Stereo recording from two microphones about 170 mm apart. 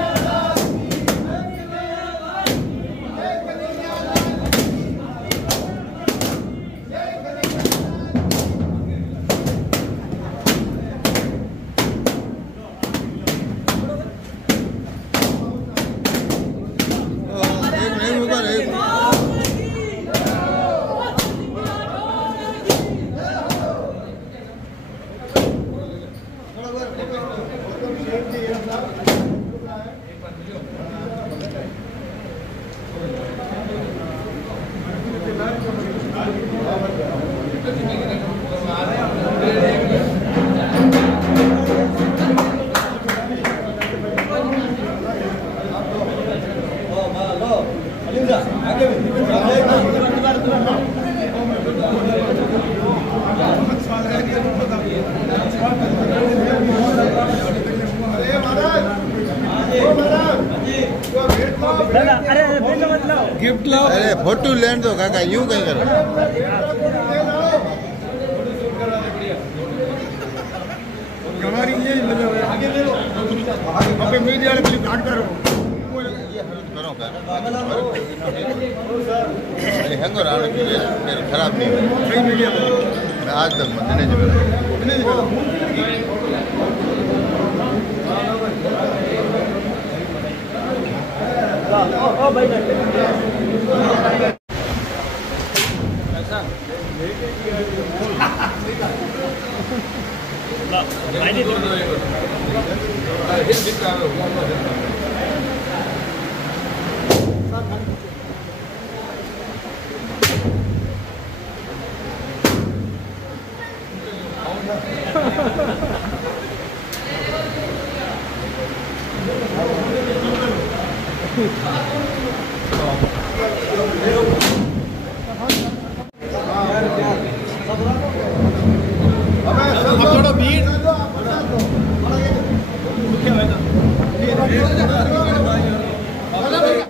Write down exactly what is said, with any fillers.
Gift लाओ। अरे photo लेने दो काका, यूं कहीं करो। हमारी ये आगे ले लो, आगे मीडिया वाले प्लीज काट करो करो काका। अरे हैंगर आने के लिए मेरे खराब नहीं है सही मीडिया में आज तक मंदने जब नहीं ओ ओ भाई ऐसा ला भाई थोड़ा भीड़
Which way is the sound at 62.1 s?
55° right (ahead or behind).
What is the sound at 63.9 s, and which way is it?
A man's voice, centre (ahead or behind).